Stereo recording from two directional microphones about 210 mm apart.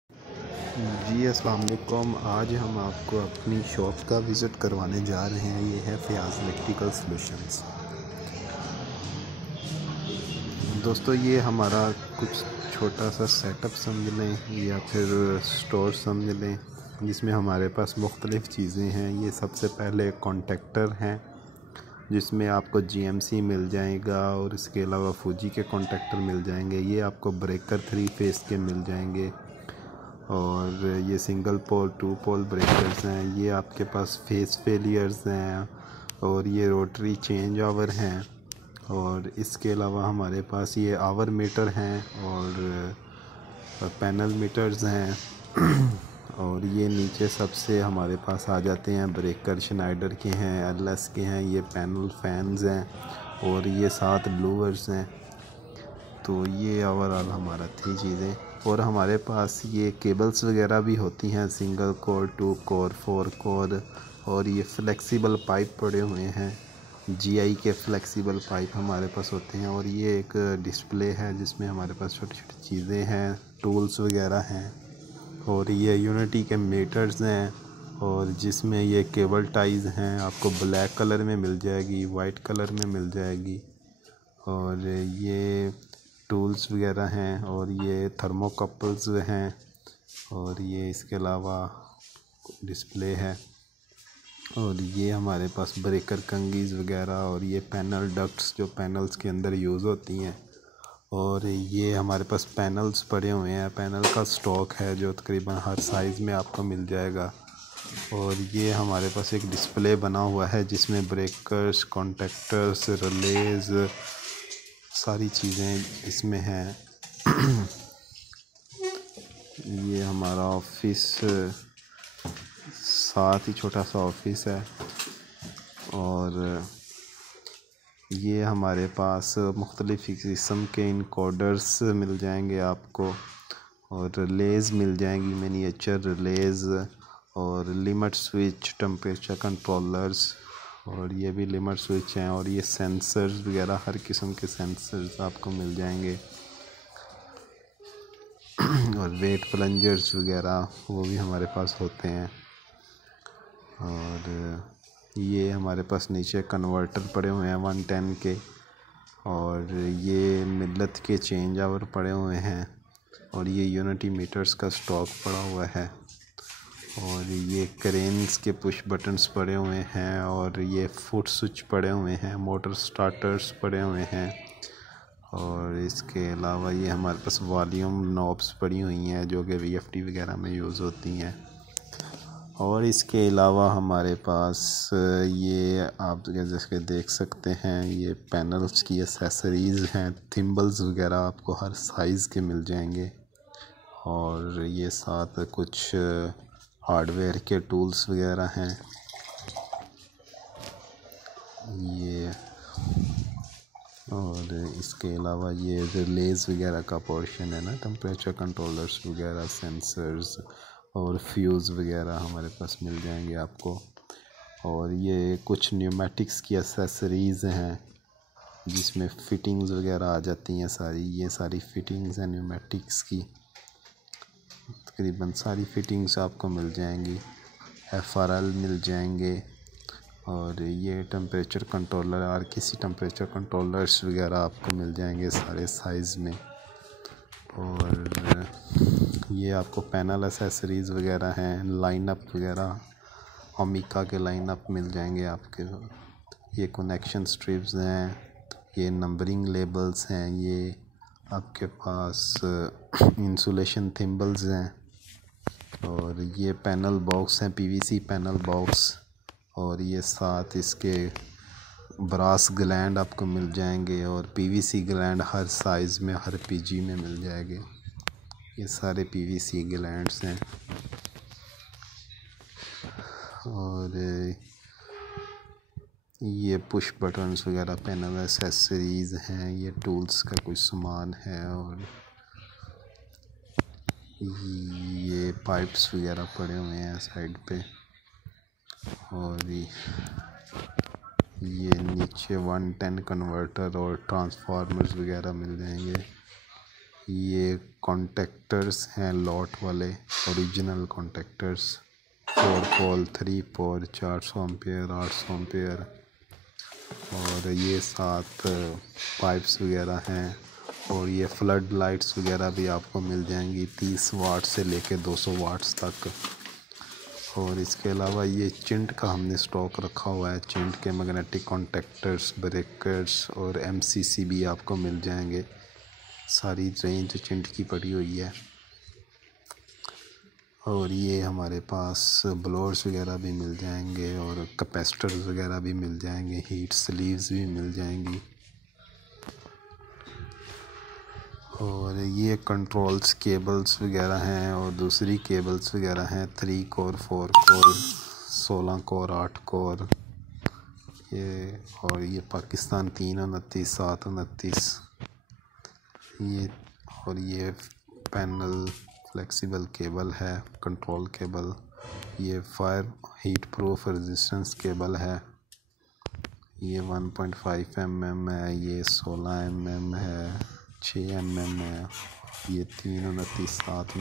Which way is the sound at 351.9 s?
10° right (ahead or behind).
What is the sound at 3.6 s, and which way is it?
Speech, 20° right (ahead or behind).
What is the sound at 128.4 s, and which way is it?
Speech, 15° right (ahead or behind).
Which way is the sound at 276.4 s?
15° right (ahead or behind).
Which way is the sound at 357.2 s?
15° right (ahead or behind).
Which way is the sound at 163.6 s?
5° right (ahead or behind).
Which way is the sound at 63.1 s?
25° right (ahead or behind).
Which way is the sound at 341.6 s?
25° right (ahead or behind).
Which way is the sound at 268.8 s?
15° right (ahead or behind).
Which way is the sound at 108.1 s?
20° right (ahead or behind).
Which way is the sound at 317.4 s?
30° right (ahead or behind).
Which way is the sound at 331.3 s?
20° right (ahead or behind).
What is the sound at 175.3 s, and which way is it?
Speech, 20° right (ahead or behind).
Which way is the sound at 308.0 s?
20° right (ahead or behind).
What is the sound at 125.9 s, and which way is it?
Speech, 20° right (ahead or behind).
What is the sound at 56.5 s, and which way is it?
Speech, 15° right (ahead or behind).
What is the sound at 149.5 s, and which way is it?
Speech, 10° right (ahead or behind).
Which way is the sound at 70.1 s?
15° right (ahead or behind).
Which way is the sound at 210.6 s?
20° right (ahead or behind).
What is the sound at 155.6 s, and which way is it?
Speech, 10° right (ahead or behind).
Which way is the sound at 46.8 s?
20° right (ahead or behind).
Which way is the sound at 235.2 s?
90° right.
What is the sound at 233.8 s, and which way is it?
Speech, 15° right (ahead or behind).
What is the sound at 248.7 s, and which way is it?
Speech, 15° right (ahead or behind).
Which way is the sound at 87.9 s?
15° right (ahead or behind).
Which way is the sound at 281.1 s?
15° right (ahead or behind).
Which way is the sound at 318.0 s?
15° right (ahead or behind).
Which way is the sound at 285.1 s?
15° right (ahead or behind).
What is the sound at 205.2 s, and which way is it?
Speech, 30° right (ahead or behind).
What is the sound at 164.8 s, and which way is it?
Speech, 20° right (ahead or behind).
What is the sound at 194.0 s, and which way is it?
Speech, 30° right (ahead or behind).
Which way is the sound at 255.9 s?
15° right (ahead or behind).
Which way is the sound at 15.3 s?
15° right (ahead or behind).